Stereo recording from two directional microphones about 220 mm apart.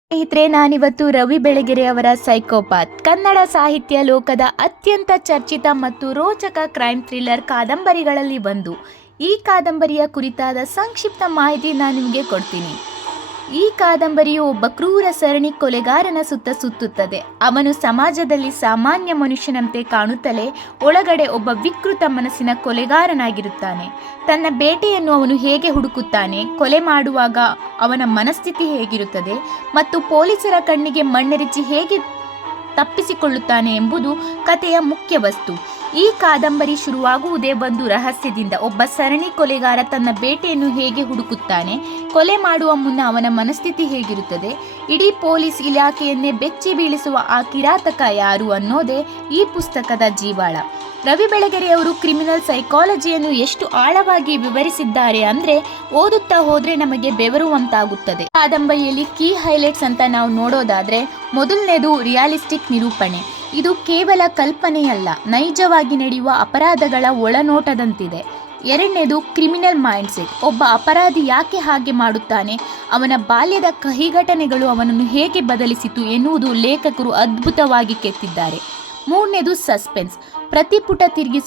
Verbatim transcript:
ಸ್ನೇಹಿತರೆ, ನಾನಿವತ್ತು ರವಿ ಬೆಳಗೆರೆ ಅವರ ಸೈಕೋಪಾತ್ ಕನ್ನಡ ಸಾಹಿತ್ಯ ಲೋಕದ ಅತ್ಯಂತ ಚರ್ಚಿತ ಮತ್ತು ರೋಚಕ ಕ್ರೈಮ್ ಥ್ರಿಲ್ಲರ್ ಕಾದಂಬರಿಗಳಲ್ಲಿ ಒಂದು. ಈ ಕಾದಂಬರಿಯ ಕುರಿತಾದ ಸಂಕ್ಷಿಪ್ತ ಮಾಹಿತಿ ನಾನು ನಿಮಗೆ ಕೊಡ್ತೀನಿ. ಈ ಕಾದಂಬರಿಯು ಒಬ್ಬ ಕ್ರೂರ ಸರಣಿ ಕೊಲೆಗಾರನ ಸುತ್ತ ಸುತ್ತುತ್ತದೆ. ಅವನು ಸಮಾಜದಲ್ಲಿ ಸಾಮಾನ್ಯ ಮನುಷ್ಯನಂತೆ ಕಾಣುತ್ತಲೇ ಒಳಗಡೆ ಒಬ್ಬ ವಿಕೃತ ಮನಸ್ಸಿನ ಕೊಲೆಗಾರನಾಗಿರುತ್ತಾನೆ. ತನ್ನ ಬೇಟೆಯನ್ನು ಅವನು ಹೇಗೆ ಹುಡುಕುತ್ತಾನೆ, ಕೊಲೆ ಮಾಡುವಾಗ ಅವನ ಮನಸ್ಥಿತಿ ಹೇಗಿರುತ್ತದೆ ಮತ್ತು ಪೊಲೀಸರ ಕಣ್ಣಿಗೆ ಮಣ್ಣೆರಚಿ ಹೇಗೆ ತಪ್ಪಿಸಿಕೊಳ್ಳುತ್ತಾನೆ ಎಂಬುದು ಕಥೆಯ ಮುಖ್ಯ ವಸ್ತು. ಈ ಕಾದಂಬರಿ ಶುರುವಾಗುವುದೇ ಒಂದು ರಹಸ್ಯದಿಂದ. ಒಬ್ಬ ಸರಣಿ ಕೊಲೆಗಾರ ತನ್ನ ಬೇಟೆಯನ್ನು ಹೇಗೆ ಹುಡುಕುತ್ತಾನೆ, ಕೊಲೆ ಮಾಡುವ ಮುನ್ನ ಅವನ ಮನಸ್ಥಿತಿ ಹೇಗಿರುತ್ತದೆ, ಇಡೀ ಪೊಲೀಸ್ ಇಲಾಖೆಯನ್ನೇ ಬೆಚ್ಚಿ ಬೀಳಿಸುವ ಆ ಕಿರಾತಕ ಯಾರು ಅನ್ನೋದೇ ಈ ಪುಸ್ತಕದ ಜೀವಾಳ. ರವಿ ಬೆಳಗೆರೆಯವರು ಕ್ರಿಮಿನಲ್ ಸೈಕಾಲಜಿಯನ್ನು ಎಷ್ಟು ಆಳವಾಗಿ ವಿವರಿಸಿದ್ದಾರೆ ಅಂದ್ರೆ ಓದುತ್ತಾ ಹೋದ್ರೆ ನಮಗೆ ಬೆವರುವಂತಾಗುತ್ತದೆ. ಕಾದಂಬರಿಯಲ್ಲಿ ಕೀ ಹೈಲೈಟ್ಸ್ ಅಂತ ನಾವು ನೋಡೋದಾದ್ರೆ, ಮೊದಲನೇದು ರಿಯಾಲಿಸ್ಟಿಕ್ ನಿರೂಪಣೆ. ಇದು ಕೇವಲ ಕಲ್ಪನೆಯಲ್ಲ, ನೈಜವಾಗಿ ನಡೆಯುವ ಅಪರಾಧಗಳ ಒಳನೋಟದಂತಿದೆ. ಎರಡನೇದು ಕ್ರಿಮಿನಲ್ ಮೈಂಡ್ಸೆಟ್. ಒಬ್ಬ ಅಪರಾಧಿ ಯಾಕೆ ಹಾಗೆ ಮಾಡುತ್ತಾನೆ, ಅವನ ಬಾಲ್ಯದ ಕಹಿ ಘಟನೆಗಳು ಅವನನ್ನು ಹೇಗೆ ಬದಲಿಸಿತು ಎನ್ನುವುದು ಲೇಖಕರು ಅದ್ಭುತವಾಗಿ ಕೆತ್ತಿದ್ದಾರೆ. ಮೂರನೇದು ಸಸ್ಪೆನ್ಸ್. ಪ್ರತಿ ಪುಟ ತಿರುಗಿಸುವ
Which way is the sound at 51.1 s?
20° right (ahead or behind).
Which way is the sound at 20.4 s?
10° right (ahead or behind).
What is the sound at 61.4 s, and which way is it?
Speech, 15° right (ahead or behind).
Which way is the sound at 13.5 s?
15° right (ahead or behind).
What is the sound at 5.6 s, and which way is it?
A woman's voice, 15° right (ahead or behind).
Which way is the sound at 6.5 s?
5° left (ahead or behind).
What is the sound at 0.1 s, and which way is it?
Speech, 10° right (ahead or behind).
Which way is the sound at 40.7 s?
15° right (ahead or behind).